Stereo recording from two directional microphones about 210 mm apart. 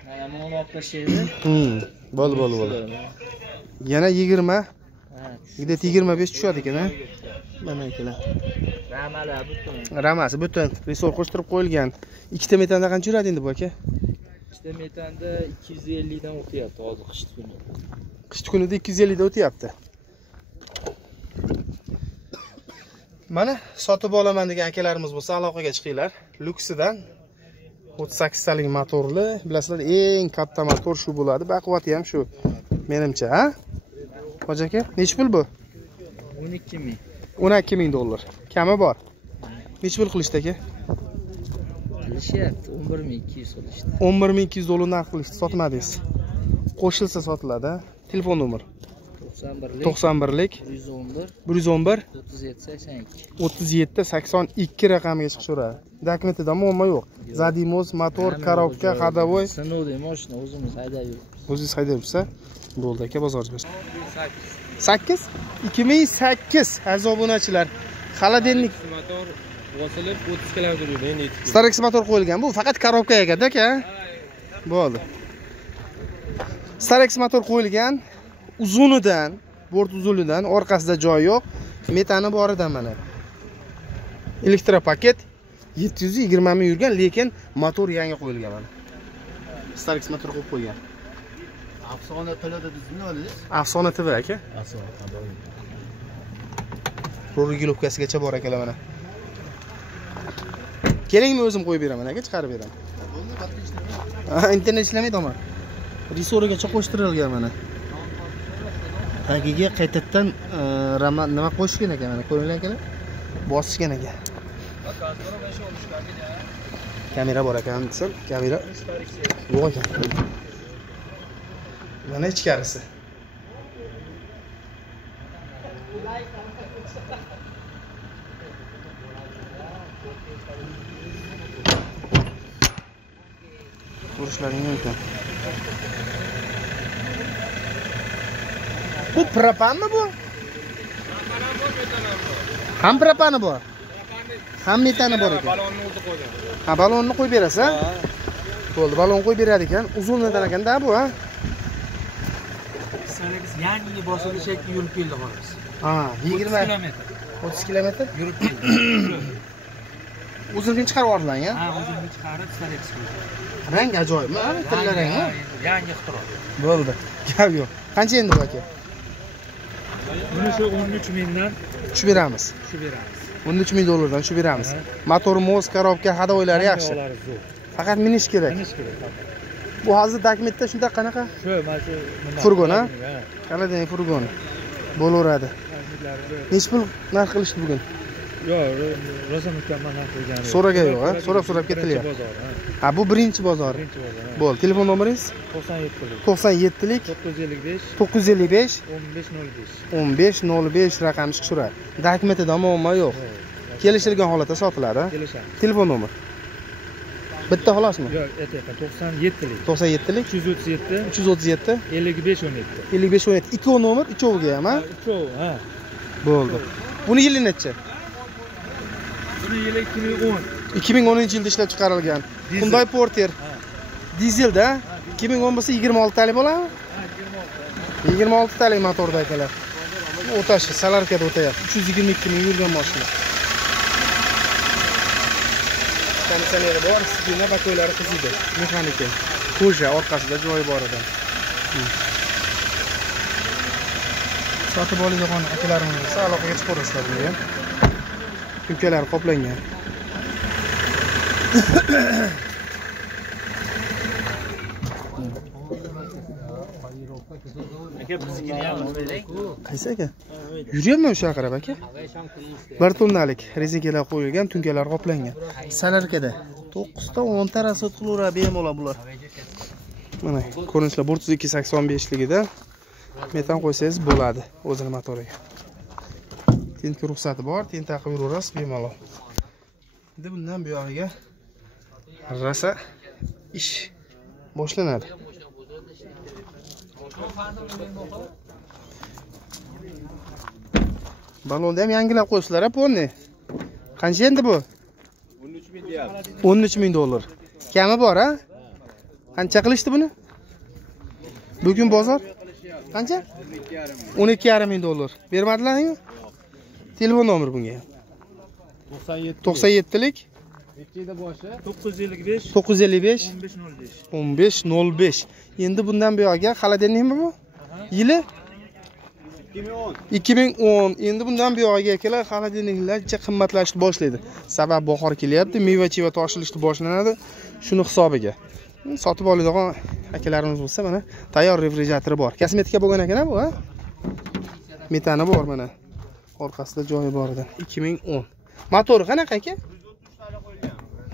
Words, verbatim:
Mana mo'noq tashlaydi. Hmm, bo'l bo'l bo'l. Yana yigirma. Ha, yigirma yigirma besh tushadi ekan-a? Mana akalar. Ramalar butun. Ramasi butun. Resor qo'shtirib qo'yilgan. ikkita metanda qancha yuradi endi bu aka? ikkita metanda ikki yuz ellik dan o'tyapti hozir qish kuni. Qish kunida ikki yuz ellik dan o'tyapti. Mana sotib olaman degan akalarimiz bo'lsa aloqaga chiqinglar. Luksidan o'ttiz sakkiz talik motorli, bilasizlar, eng katta motor shu bo'ladi. Baquvvati ham shu. Menimcha, ha? Hoji aka, nech pul bu? o'n ikki ming. o'n ikki ming dollar. Kami bor. Nech pul qilishdi aka? Qilishyapti, o'n bir ming ikki yuz qilishdi. o'n bir ming ikki yuz dollar narx qilishdi, sotmadingiz. Qo'shilsa sotiladi. Telefon nomer to'qson birlik bir yuz o'n bir o'ttiz yetti sakson ikki raqamiga chiqishaveradi. Dokumentida muammo yo'q. Zadimoz, motor, korobka, ходовой. Sinovdagi mashina o'zimiz haydab yuribmiz. O'zingiz haydab yursa, bo'ldi aka, bozorga bersin. sakkiz ikki ming sakkiz aziz obunachilar. Xolodilnik motor bosilib o'ttiz kilometr yuradi. Starex motor qo'yilgan. Bu faqat korobka ekan-da aka. Bo'ldi. Starex motor qo'yilgan. Uzunidan, bort uzunidan, orqasida joy yo'q. Metani boridan mana. Elektropaket yetti yuz yigirma ming yurgan, lekin motor yangi qo'yilgan mana. Starex motor qo'yib qo'ygan. Afsona tilida nima oldingiz? Afsona T V aka. Afsona. Ro'rigilovkasigacha bor akalar mana. Kelingmi o'zim qo'yib beraman aka, chiqarib beraman. Internet ishlamaydi ama. Resorigacha qo'shtirilgan mana. Tagiga qaytadan nima qo'shgan ekan mana, ko'ringlar akalar. Bosishgan ekan. Kamera bor ekan, desam, kamera yo'q ekan. Mana ichkarisi. Ko'rishlaring mumkin. Bu propanmi bu? Ham propani bor. Ham metani bor ekan. Balonni o'zi qo'ygan. Ha, balonni qo'yib berasiz, ha? Bo'ldi, balon qo'yib beradi ekan. Uzundan ekanda bu, ha? Starex yangi bosilib shakli yurib keldi xolos. Ha, yigirma kilometr. o'ttiz kilometr yurib keldi. Uzunlikni chiqarib yubordilar, ha? Ha, uzunlikni chiqarib Starex qo'ydi. Rang ajoyib, ha? Tilla rangmi? Yangi ixtiro. Bo'ldi. Gap yo'q. Qancha endi bu aka? Buni shu o'n uch mingdan tushib beramiz. Tushib beramiz. o'n uch ming dollardan tushib beramiz. Motor, moz, korobka, ходовойлari yaxshi. Faqat minish kerak. Minish kerak. Bu hozir dokumentda shunda qanaqa? Shu, mana shu furgon, ha? Qaladang furgon. Bo'laveradi. Nech pul narx qilishdi bugun? Yo'q, rosa mukammal narx qo'ygan. So'ragan yo'q, ha? So'rab-so'rab ketilyapti. Ha, bu birinchi bozor. Birinchi bozor. Bo'ldi. Telefon nomeringiz? to'qson yetti. to'qson yetti lik to'qqiz yuz ellik besh to'qqiz yuz ellik besh o'n besh nol besh o'n besh nol besh raqami chiqishadi. Dokumentida muammo yo'q. Kelishilgan holatda sotiladi. Kelishadi. Telefon nomer. Bitta xolosmi? Yo'q, aytayapman. to'qson yetti lik to'qson yetti lik uch yuz o'ttiz yetti uch yuz o'ttiz yetti ellik besh o'n yetti ellik besh o'n yetti. Ikki nomer, uchoviga ham, ha? Uchov, ha. Bo'ldi. Buni yili necha? Buni yili ikki ming o'n. ikki ming o'ninchi yilda ishlab chiqarilgan. Hyundai Porter. Dizelda ikki ming o'n bo'lsa yigirma olti talik bo'ladimi? Ha, yigirma olti. yigirma olti talik motorda akalar. O'tashi, salarkada o'tayapti. uch yuz yigirma ikki ming yurgan mashina. Konditsioneri bor, sidina bakoylari qiziydi. Mexanika. Koja orqasida joyi bor edi. Sotib oladigan akalarimiz aloqaga chiqarasizlar buni ham. Tunkalar qoplangan. Aka bizga ham bering. Qaysi aka? Yuryapman o'sha qarab aka. bir tonnalik rezinkalar qo'yilgan, tunkalar qoplangan. Salarkada to'qqiz ta o'n ta rasot qilaveradi bemalol bular. Mana ko'rinishlar bir yuz ikki sakson besh ligida metan qo'ysangiz bo'ladi o'zini motoriga. Tinka ruxsati bor, tin taqib yuraverasiz bemalol. Endi bundan buyog'iga rasa ish boshlanadi. Balonni ham yangilab qo'yibsizlar, ponni. Qancha endi bu? o'n uch ming deyapti. o'n uch ming dollar. Kami bor, ha? Qancha qilishdi buni? Bugun bozor qancha? o'n ikki yarim ming dollar. Bermadilarmi? Telefon nomeri bunga. to'qson yetti lik to'qqiz yuz ellik besh to'qqiz yuz ellik besh o'n besh nol besh. Endi bundan buyog'iga xaladenlikmi bu? Yili ikki ming o'n. Endi bundan buyog'iga akalar xaladenliklar ancha qimmatlashib boshlaydi. Sabab bahor kelyapti, meva-cheva toshilishni boshlanadi. Shuni hisobiga sotib oladigan akalarimiz bo'lsa, mana tayyor refrigerator bor. Kosmetika bo'lgan ekan bu, ha? Metani bor mana. Orqasida joyi bor edi. ikki ming o'n. Motori qanaqa aka?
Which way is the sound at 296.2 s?
5° left (ahead or behind).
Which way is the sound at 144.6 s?
20° right (ahead or behind).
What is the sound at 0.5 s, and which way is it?
Speech, 50° right (ahead or behind).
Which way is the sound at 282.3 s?
5° left (ahead or behind).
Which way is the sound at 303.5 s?
50° left (ahead or behind).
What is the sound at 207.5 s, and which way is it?
Speech, 5° right (ahead or behind).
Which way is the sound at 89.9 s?
25° right (ahead or behind).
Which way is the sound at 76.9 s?
5° left (ahead or behind).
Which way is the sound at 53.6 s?
5° left (ahead or behind).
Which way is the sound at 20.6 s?
30° right (ahead or behind).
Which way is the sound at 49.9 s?
5° left (ahead or behind).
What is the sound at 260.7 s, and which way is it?
Speech, centre (ahead or behind).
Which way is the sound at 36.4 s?
50° left (ahead or behind).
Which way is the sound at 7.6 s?
20° right (ahead or behind).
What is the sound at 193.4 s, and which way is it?
Speech, 10° right (ahead or behind).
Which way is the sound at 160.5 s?
5° left (ahead or behind).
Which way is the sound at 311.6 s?
50° right (ahead or behind).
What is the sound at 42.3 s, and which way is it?
Speech, 45° left (ahead or behind).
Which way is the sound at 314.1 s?
5° left (ahead or behind).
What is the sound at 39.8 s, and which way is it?
Speech, 5° left (ahead or behind).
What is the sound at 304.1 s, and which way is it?
Speech, 5° left (ahead or behind).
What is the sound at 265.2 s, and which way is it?
Speech, 25° right (ahead or behind).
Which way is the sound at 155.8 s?
10° left (ahead or behind).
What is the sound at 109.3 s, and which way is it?
Speech, 35° right (ahead or behind).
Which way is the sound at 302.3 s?
55° left (ahead or behind).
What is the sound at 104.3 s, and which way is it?
Speech, centre (ahead or behind).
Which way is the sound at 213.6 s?
20° left (ahead or behind).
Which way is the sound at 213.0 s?
5° left (ahead or behind).